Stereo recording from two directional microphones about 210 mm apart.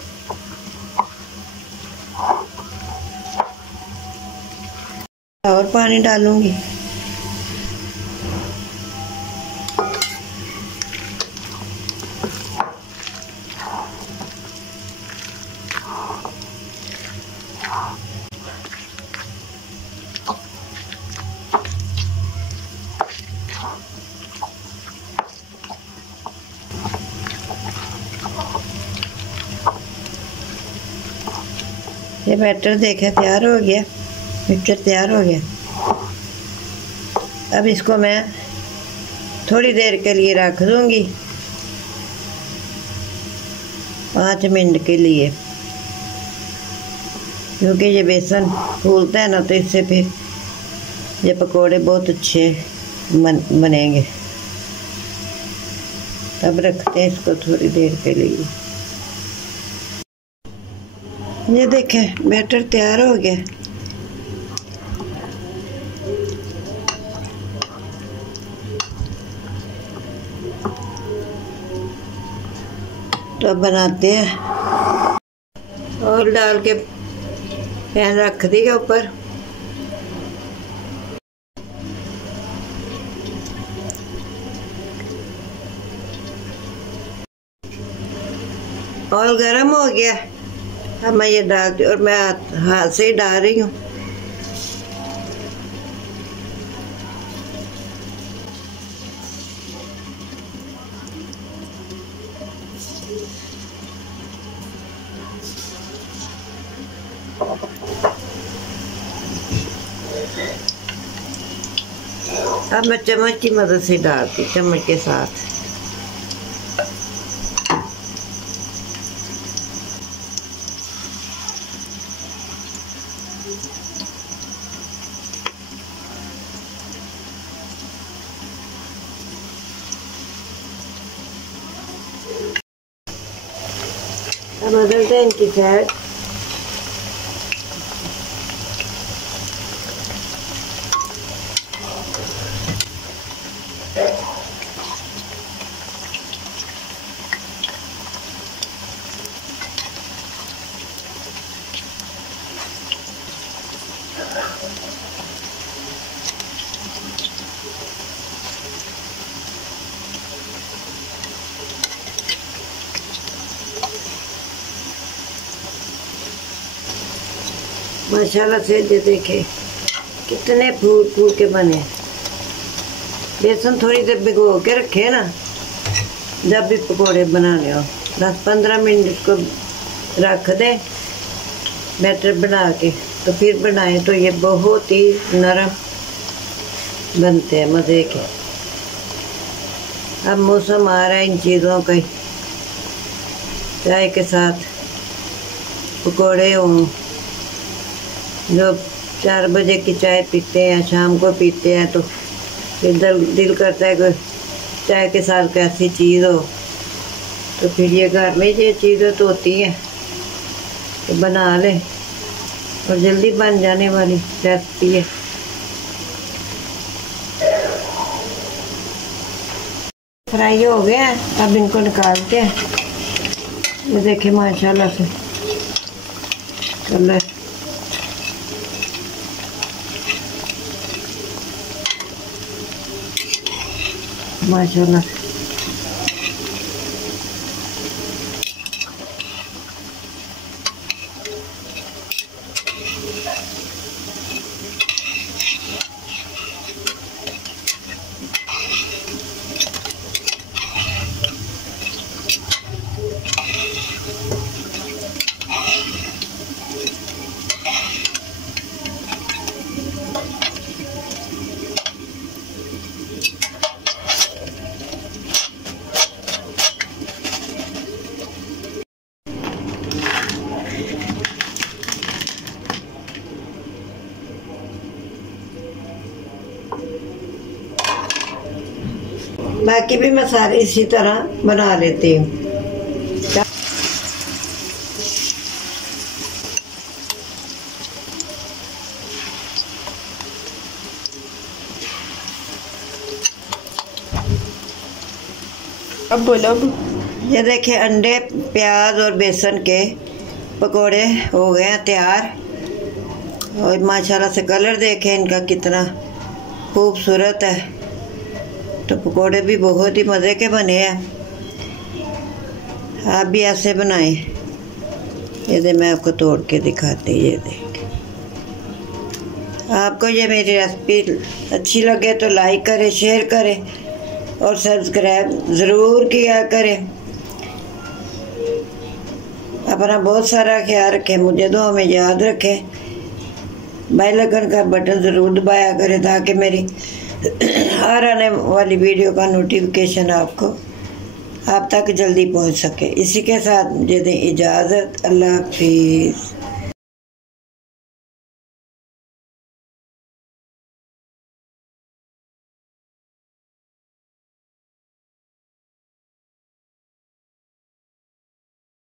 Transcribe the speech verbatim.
और पानी डालूंगी। ये बैटर देखे तैयार हो गया, मिक्सचर तैयार हो गया। अब इसको मैं थोड़ी देर के लिए रख दूंगी, पाँच मिनट के लिए, क्योंकि ये बेसन फूलता है ना, तो इससे फिर ये पकोड़े बहुत अच्छे बन बनेंगे। तब रखते हैं इसको थोड़ी देर के लिए। ये देखें बैटर तैयार हो गया। तो अब बनाते हैं। ऑयल डाल के पैन रख दिया ऊपर। ऑयल गरम हो गया। अब मैं ये डालती हूँ और मैं हाथ से ही डाल रही हूँ। अब मैं चम्मच की मदद से डालती, चम्मच के साथ। अब बदलते हैं इनकी साइड। माशाल्लाह से ये देखे कितने फूल फूल के बने। बेसन थोड़ी देर भिगो के रखे ना, जब भी पकोड़े बनाने हो दस पंद्रह मिनट इसको रख दें बैटर बना के, तो फिर बनाए तो ये बहुत ही नरम बनते हैं, मज़े के। अब मौसम आ रहा है इन चीज़ों का, चाय के साथ पकौड़े हों। जो चार बजे की चाय पीते हैं, शाम को पीते हैं, तो फिर दिल दिल करता है कि चाय के साथ कैसी चीज़ हो। तो फिर ये घर में ये चीज़ें तो होती हैं तो बना लें, और जल्दी बन जाने वाली रेसिपी है। फ्राई हो गया है, अब इनको निकालते हैं। ये देखिए माशाल्लाह से कलर माशाल्लाह। बाकी भी मैं सारे इसी तरह बना लेती हूँ। अब बोलो। ये देखिए अंडे, प्याज और बेसन के पकोड़े हो गए हैं तैयार। और माशाल्लाह से कलर देखें इनका कितना खूबसूरत है। तो पकोड़े भी बहुत ही मज़े के बने हैं। आप भी ऐसे बनाएं। ये दे मैं आपको तोड़ के दिखाती हूँ। ये देख, आपको ये मेरी रेसिपी अच्छी लगे तो लाइक करें, शेयर करें और सब्सक्राइब ज़रूर किया करें। अपना बहुत सारा ख्याल रखें, मुझे दुआ में याद रखें। बेल आइकन का बटन ज़रूर दबाया करें ताकि मेरी हर आने वाली वीडियो का नोटिफिकेशन आपको आप तक जल्दी पहुंच सके। इसी के साथ मुझे दें इजाज़त। अल्लाह हाफिज़।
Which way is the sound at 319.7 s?
40° right (ahead or behind).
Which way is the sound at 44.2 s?
35° right (ahead or behind).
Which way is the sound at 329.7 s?
40° right (ahead or behind).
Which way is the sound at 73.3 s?
30° right (ahead or behind).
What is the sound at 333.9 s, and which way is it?
Speech, 40° right (ahead or behind).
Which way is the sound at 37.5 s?
40° right (ahead or behind).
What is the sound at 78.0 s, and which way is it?
A man's voice, 50° right (ahead or behind).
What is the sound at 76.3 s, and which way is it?
A man's voice, 50° right (ahead or behind).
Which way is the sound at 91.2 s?
50° right (ahead or behind).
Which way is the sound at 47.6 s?
50° right (ahead or behind).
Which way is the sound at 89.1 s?
50° right (ahead or behind).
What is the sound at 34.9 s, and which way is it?
Speech, 35° right (ahead or behind).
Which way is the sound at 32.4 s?
35° right (ahead or behind).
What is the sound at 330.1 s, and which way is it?
Speech, 40° right (ahead or behind).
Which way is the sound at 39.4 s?
35° right (ahead or behind).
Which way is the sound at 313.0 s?
40° right (ahead or behind).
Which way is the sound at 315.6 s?
40° right (ahead or behind).